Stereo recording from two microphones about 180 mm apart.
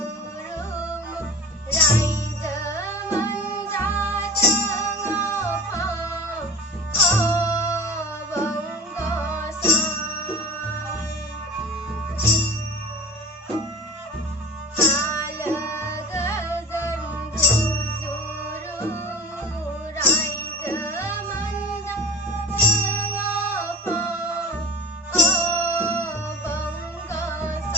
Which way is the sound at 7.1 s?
15° left (ahead or behind).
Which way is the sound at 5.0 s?
10° right (ahead or behind).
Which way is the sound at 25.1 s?
15° left (ahead or behind).